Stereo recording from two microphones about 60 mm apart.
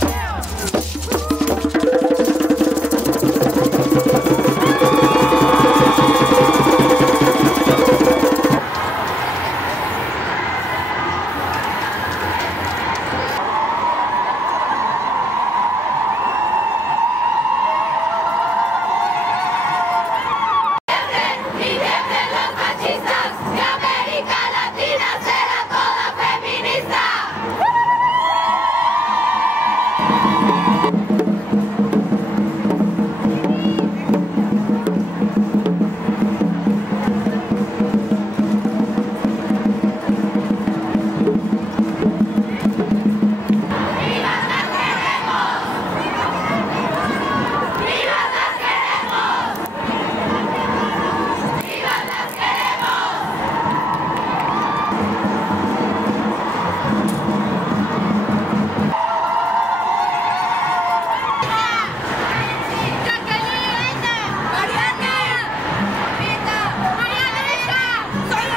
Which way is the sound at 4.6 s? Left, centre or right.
Centre.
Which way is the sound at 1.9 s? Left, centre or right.
Centre.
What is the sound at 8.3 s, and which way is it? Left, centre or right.
Music, left.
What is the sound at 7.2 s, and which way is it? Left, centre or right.
Sewing machine, centre.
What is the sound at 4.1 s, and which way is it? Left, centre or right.
Music, left.